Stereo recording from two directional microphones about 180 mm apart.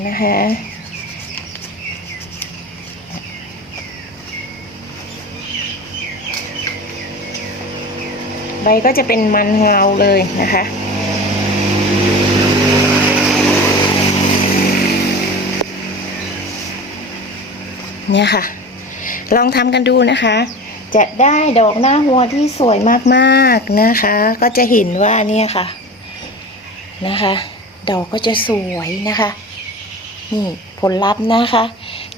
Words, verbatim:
นะคะใบก็จะเป็นมันเงาเลยนะคะเนี่ยค่ะลองทำกันดูนะคะจะได้ดอกหน้าวัวที่สวยมากๆนะคะก็จะเห็นว่าเนี่ยค่ะนะคะดอกก็จะสวยนะคะนี่ผลลัพธ์นะคะ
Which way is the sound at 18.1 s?
80° left.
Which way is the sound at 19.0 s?
50° left (ahead or behind).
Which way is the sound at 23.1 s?
70° left (ahead or behind).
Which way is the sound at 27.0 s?
30° left (ahead or behind).